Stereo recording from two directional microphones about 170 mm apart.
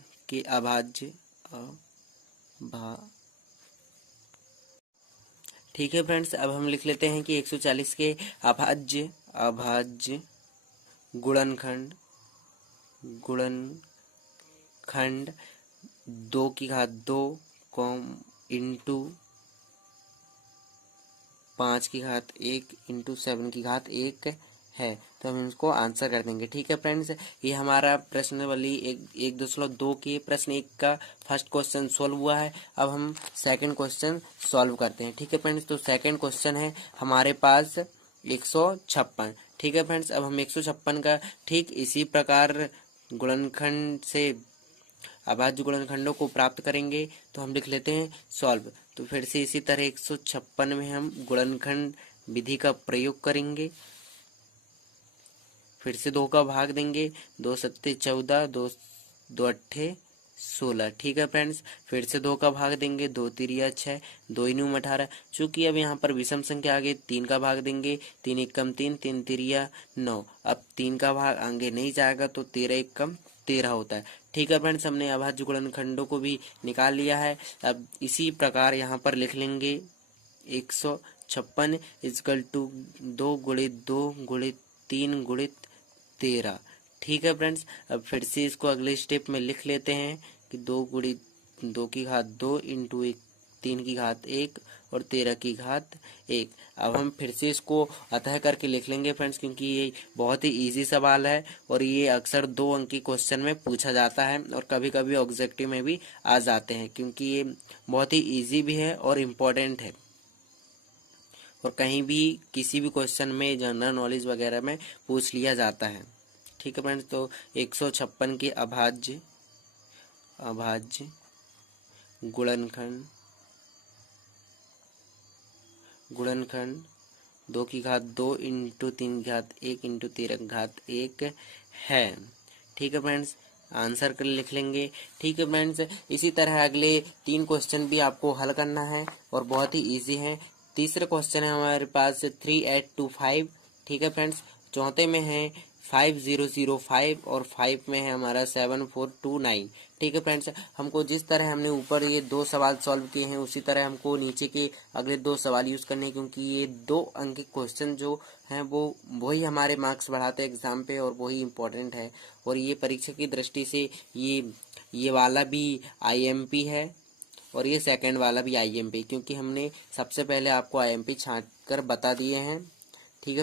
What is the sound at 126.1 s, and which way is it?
Speech, 40° left (ahead or behind).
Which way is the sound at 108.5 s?
40° left (ahead or behind).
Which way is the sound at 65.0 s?
40° left (ahead or behind).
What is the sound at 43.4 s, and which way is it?
Speech, 40° left (ahead or behind).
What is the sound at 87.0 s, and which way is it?
Speech, 45° left (ahead or behind).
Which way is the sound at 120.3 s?
45° left (ahead or behind).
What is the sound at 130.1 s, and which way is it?
Speech, 45° left (ahead or behind).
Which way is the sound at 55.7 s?
45° left (ahead or behind).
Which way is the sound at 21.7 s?
35° left (ahead or behind).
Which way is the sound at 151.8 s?
20° left (ahead or behind).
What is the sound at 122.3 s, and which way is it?
Speech, 45° left (ahead or behind).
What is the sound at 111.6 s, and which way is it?
Speech, 45° left (ahead or behind).